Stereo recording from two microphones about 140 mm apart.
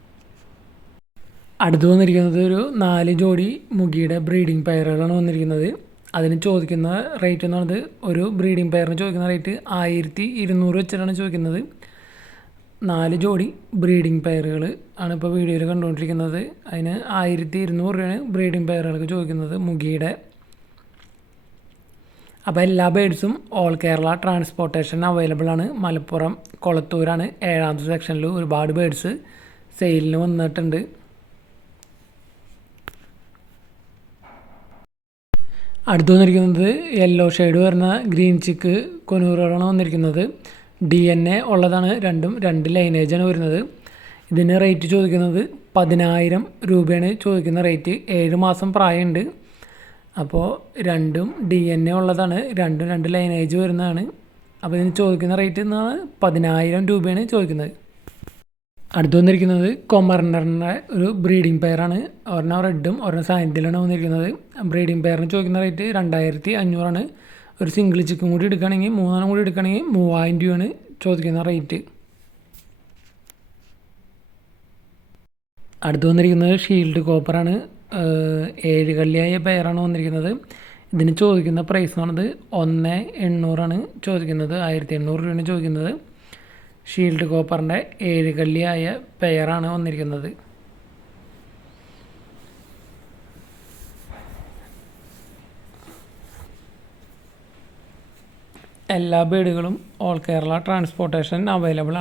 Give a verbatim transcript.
അടുത്ത് വന്നിരിക്കുന്നത് ഒരു നാല് ജോഡി മുഗിയുടെ ബ്രീഡിംഗ് പെയറുകളാണ് വന്നിരിക്കുന്നത്. അതിന് ചോദിക്കുന്ന റേറ്റ് എന്ന് പറയുന്നത് ഒരു ബ്രീഡിംഗ് പെയറിന് ചോദിക്കുന്ന റേറ്റ് ആയിരത്തി ഇരുന്നൂറ് വെച്ചിട്ടാണ് ചോദിക്കുന്നത്. നാല് ജോഡി ബ്രീഡിംഗ് പെയറുകൾ ആണ് ഇപ്പോൾ വീഡിയോയിൽ കണ്ടുകൊണ്ടിരിക്കുന്നത്. അതിന് ആയിരത്തി ഇരുന്നൂറ് രൂപയാണ് ബ്രീഡിംഗ് പെയറുകൾക്ക് ചോദിക്കുന്നത് മുഗിയുടെ. അപ്പോൾ എല്ലാ ബേഡ്സും ഓൾ കേരള ട്രാൻസ്പോർട്ടേഷൻ അവൈലബിൾ ആണ്. മലപ്പുറം കൊളത്തൂരാണ് ഏഴാമത്തെ സെക്ഷനിൽ ഒരുപാട് ബേഡ്സ് സെയിലിന് വന്നിട്ടുണ്ട്. അടുത്ത് വന്നിരിക്കുന്നത് യെല്ലോ ഷെയ്ഡ് വരുന്ന ഗ്രീൻ ചിക്ക് കൊനൂറുകളാണ് വന്നിരിക്കുന്നത്. ഡി എൻ എ ഉള്ളതാണ് രണ്ടും, രണ്ട് ലൈനേജാണ് വരുന്നത്. ഇതിന് റേറ്റ് ചോദിക്കുന്നത് പതിനായിരം രൂപയാണ് ചോദിക്കുന്ന റേറ്റ്. ഏഴ് മാസം പ്രായമുണ്ട്. അപ്പോൾ രണ്ടും ഡി എൻ എ ഉള്ളതാണ്, രണ്ടും രണ്ട് ലൈനേജ് വരുന്നതാണ്. അപ്പോൾ ഇതിന് ചോദിക്കുന്ന റേറ്റ് എന്നാണ് പതിനായിരം രൂപയാണ് ചോദിക്കുന്നത്. അടുത്ത് വന്നിരിക്കുന്നത് കൊമർണറിൻ്റെ ഒരു ബ്രീഡിംഗ് പെയറാണ്. ഒരെണ്ണം റെഡും ഒരെണ്ണം സാൻഡിലാണ് വന്നിരിക്കുന്നത്. ബ്രീഡിംഗ് പെയറിന് ചോദിക്കുന്ന റേറ്റ് രണ്ടായിരത്തി അഞ്ഞൂറാണ്. ഒരു സിംഗിൾ ചിക്കും കൂടി എടുക്കുകയാണെങ്കിൽ മൂന്നെണ്ണം കൂടി എടുക്കുകയാണെങ്കിൽ മൂവായിരം രൂപയാണ് ചോദിക്കുന്ന റേറ്റ്. അടുത്ത് വന്നിരിക്കുന്നത് ഷീൽഡ് കോപ്പറാണ്. ഏഴ് കള്ളിയായ പെയറാണ് വന്നിരിക്കുന്നത്. ഇതിന് ചോദിക്കുന്ന പ്രൈസ് എന്ന് പറയുന്നത് ഒന്ന് എണ്ണൂറാണ് ചോദിക്കുന്നത്. ആയിരത്തി എണ്ണൂറ് രൂപയാണ് ചോദിക്കുന്നത്. ഷീൽഡ് കോപ്പറിൻ്റെ ഏഴ് കള്ളിയായ പെയറാണ് വന്നിരിക്കുന്നത്. എല്ലാ ബേഡുകളും ഓൾ കേരള ട്രാൻസ്പോർട്ടേഷൻ അവൈലബിൾ ആണ്.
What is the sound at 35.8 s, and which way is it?
Speech, 20° right (ahead or behind).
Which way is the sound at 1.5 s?
15° right (ahead or behind).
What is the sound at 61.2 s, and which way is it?
Speech, 25° right (ahead or behind).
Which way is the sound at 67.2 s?
15° right (ahead or behind).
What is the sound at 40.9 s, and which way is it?
Speech, 20° right (ahead or behind).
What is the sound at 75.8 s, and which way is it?
Speech, 15° right (ahead or behind).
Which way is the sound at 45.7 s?
25° right (ahead or behind).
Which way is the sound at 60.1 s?
15° right (ahead or behind).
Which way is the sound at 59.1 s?
5° right (ahead or behind).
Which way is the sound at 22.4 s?
15° right (ahead or behind).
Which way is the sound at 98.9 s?
Centre (ahead or behind).